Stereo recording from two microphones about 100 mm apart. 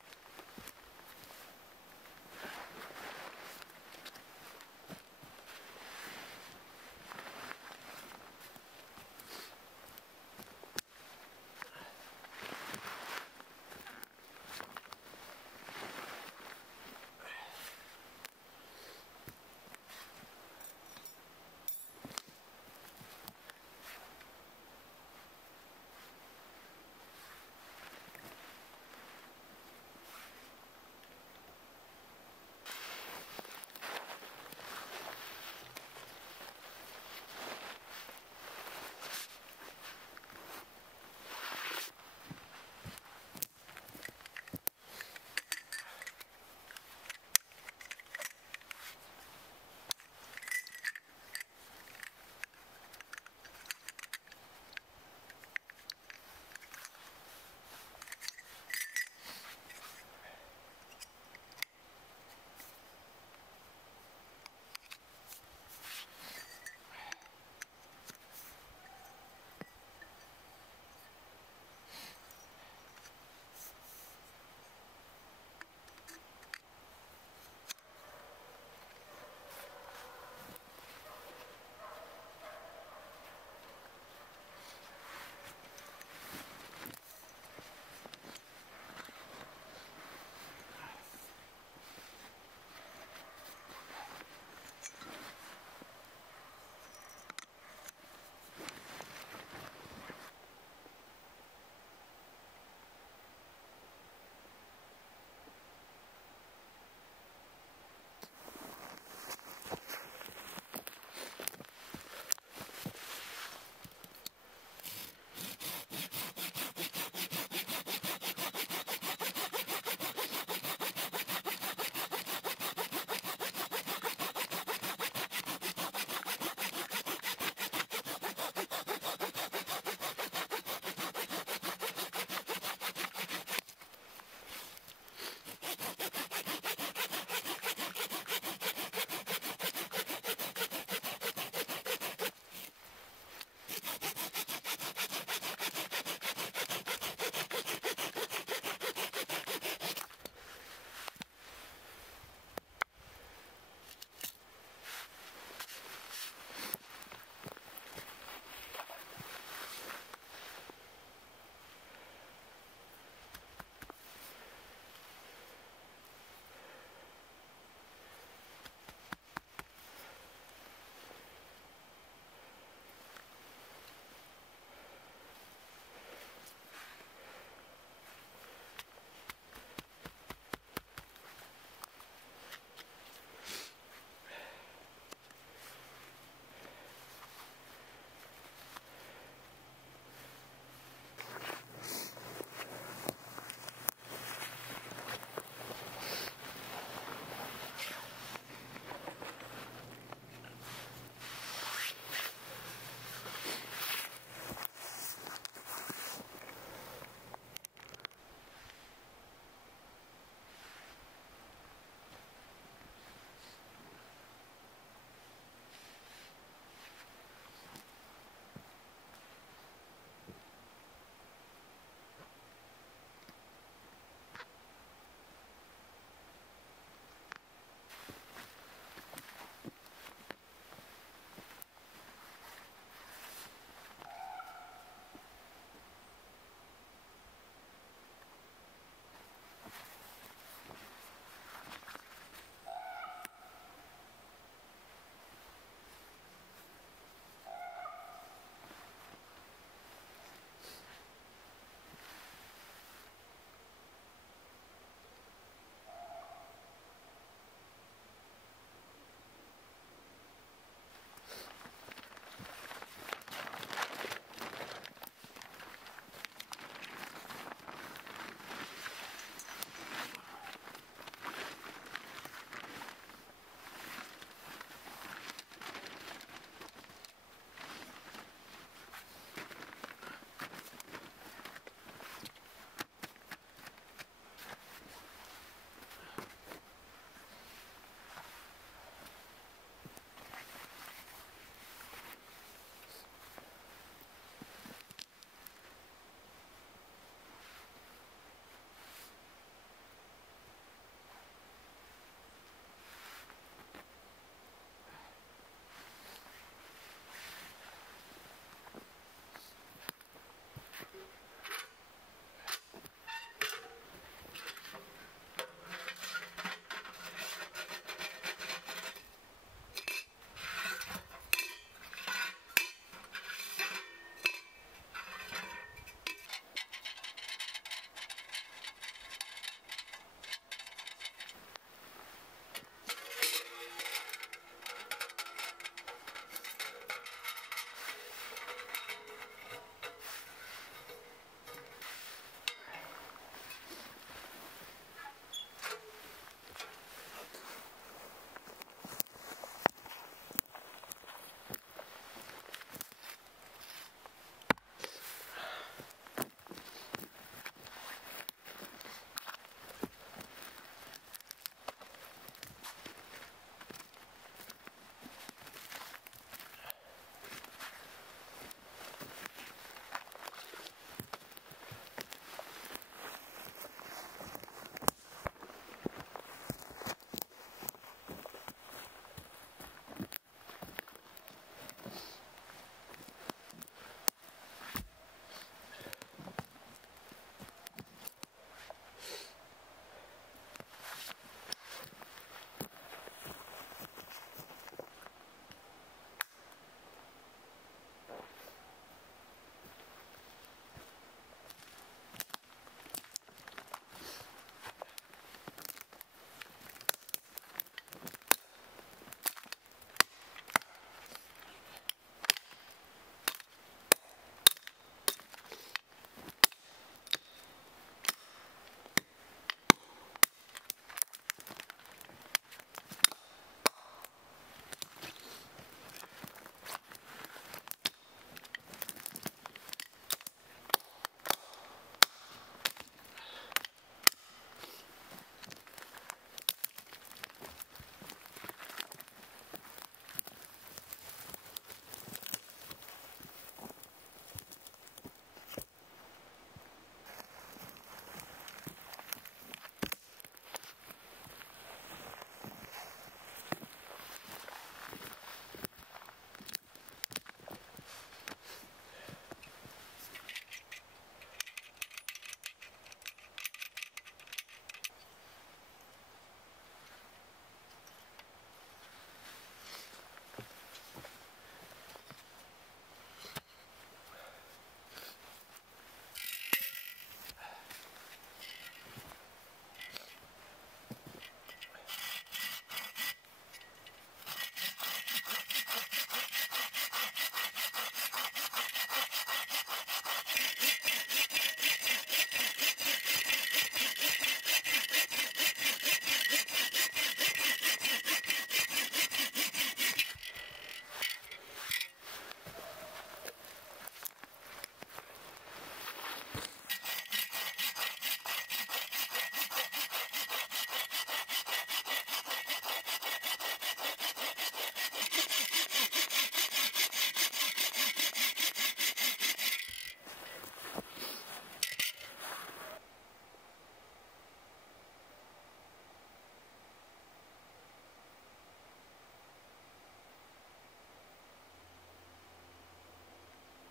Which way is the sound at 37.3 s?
10° right (ahead or behind).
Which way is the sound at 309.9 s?
15° right (ahead or behind).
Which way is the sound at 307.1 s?
5° right (ahead or behind).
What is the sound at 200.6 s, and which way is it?
Zipper, 5° left (ahead or behind).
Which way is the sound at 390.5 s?
5° left (ahead or behind).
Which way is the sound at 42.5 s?
5° right (ahead or behind).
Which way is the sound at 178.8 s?
Centre (ahead or behind).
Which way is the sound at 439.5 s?
15° left (ahead or behind).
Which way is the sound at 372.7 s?
20° right (ahead or behind).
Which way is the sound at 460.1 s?
Centre (ahead or behind).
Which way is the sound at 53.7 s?
Centre (ahead or behind).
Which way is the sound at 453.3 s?
20° right (ahead or behind).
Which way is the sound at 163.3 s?
Centre (ahead or behind).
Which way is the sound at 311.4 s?
15° right (ahead or behind).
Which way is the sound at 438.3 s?
Centre (ahead or behind).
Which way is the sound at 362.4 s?
5° left (ahead or behind).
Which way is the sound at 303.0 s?
Centre (ahead or behind).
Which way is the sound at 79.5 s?
Centre (ahead or behind).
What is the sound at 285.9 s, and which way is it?
Walk, centre (ahead or behind).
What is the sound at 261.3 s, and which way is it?
Walk, 5° left (ahead or behind).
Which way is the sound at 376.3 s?
30° left (ahead or behind).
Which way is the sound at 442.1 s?
25° left (ahead or behind).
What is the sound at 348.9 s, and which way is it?
Walk, 35° left (ahead or behind).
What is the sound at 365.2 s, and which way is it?
Walk, centre (ahead or behind).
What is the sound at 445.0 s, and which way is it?
Walk, 25° left (ahead or behind).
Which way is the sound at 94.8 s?
5° right (ahead or behind).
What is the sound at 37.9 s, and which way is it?
Walk, 10° left (ahead or behind).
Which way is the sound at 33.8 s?
15° right (ahead or behind).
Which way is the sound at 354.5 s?
5° right (ahead or behind).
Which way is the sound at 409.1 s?
Centre (ahead or behind).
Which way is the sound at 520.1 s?
20° left (ahead or behind).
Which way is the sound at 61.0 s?
Centre (ahead or behind).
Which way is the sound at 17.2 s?
5° right (ahead or behind).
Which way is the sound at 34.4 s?
Centre (ahead or behind).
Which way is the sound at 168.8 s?
Centre (ahead or behind).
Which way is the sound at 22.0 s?
5° right (ahead or behind).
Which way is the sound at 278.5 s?
Centre (ahead or behind).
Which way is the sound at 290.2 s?
Centre (ahead or behind).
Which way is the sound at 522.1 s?
20° left (ahead or behind).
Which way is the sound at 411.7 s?
5° right (ahead or behind).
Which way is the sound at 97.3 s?
5° right (ahead or behind).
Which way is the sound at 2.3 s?
Centre (ahead or behind).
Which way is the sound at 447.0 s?
30° right (ahead or behind).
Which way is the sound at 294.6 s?
5° right (ahead or behind).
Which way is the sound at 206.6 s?
Centre (ahead or behind).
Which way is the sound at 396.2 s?
15° left (ahead or behind).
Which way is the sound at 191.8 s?
35° left (ahead or behind).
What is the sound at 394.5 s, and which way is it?
Walk, 30° left (ahead or behind).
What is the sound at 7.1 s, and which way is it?
Walk, 5° right (ahead or behind).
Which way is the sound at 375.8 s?
5° left (ahead or behind).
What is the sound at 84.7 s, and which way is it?
Vehicle, centre (ahead or behind).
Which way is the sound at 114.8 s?
Centre (ahead or behind).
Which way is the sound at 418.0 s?
5° right (ahead or behind).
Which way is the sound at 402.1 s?
5° left (ahead or behind).